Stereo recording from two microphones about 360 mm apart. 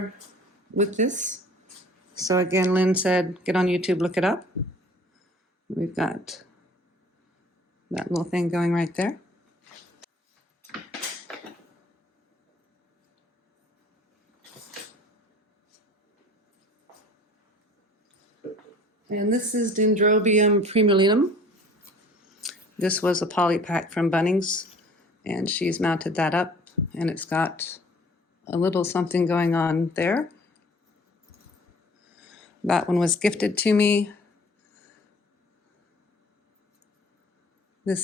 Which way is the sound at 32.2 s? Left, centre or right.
Centre.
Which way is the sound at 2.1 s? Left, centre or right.
Centre.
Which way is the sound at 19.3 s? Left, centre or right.
Right.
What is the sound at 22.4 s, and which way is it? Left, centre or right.
Speech, centre.